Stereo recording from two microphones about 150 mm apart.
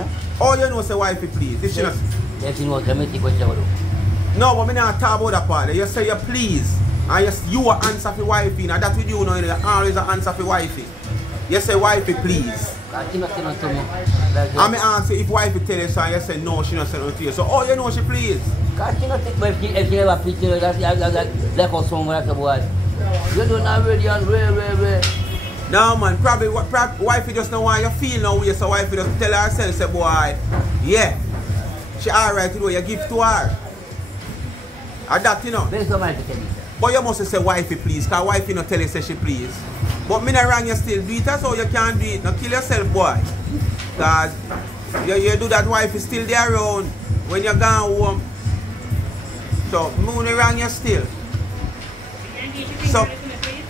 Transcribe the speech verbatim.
Oh, you know, say wifey, please. If she not... Yes, you know, I make it what you do. No, but I don't talk about that part. You say you please. And you, you are answer for wifey. Now that we do know, you always answer for wifey. You say wifey, please. I mean, answer if wifey tell you so, you say no, she not say nothing to you. So, oh, you know she please. Because she not take my if she never picture you, that's like us someone that's a boy. You don't have ready and way, way, way. No, man, probably, probably wifey just don't want you feel no way, so wifey just tell herself, say, boy, yeah, she alright, you know, you give to her. And that, you know. But you must say wifey, please, because wifey not tell you, say she please. But me not wrong, you still do it as how you can't do it. Now kill yourself, boy. Because you, you do that, wife is still there around when you're gone home. So, me not wrong, you still. So,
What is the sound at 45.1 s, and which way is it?
A man's voice, centre (ahead or behind).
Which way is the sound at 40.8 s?
20° left (ahead or behind).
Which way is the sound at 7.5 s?
10° left (ahead or behind).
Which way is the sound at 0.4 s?
5° left (ahead or behind).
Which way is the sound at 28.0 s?
20° left (ahead or behind).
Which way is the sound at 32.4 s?
20° left (ahead or behind).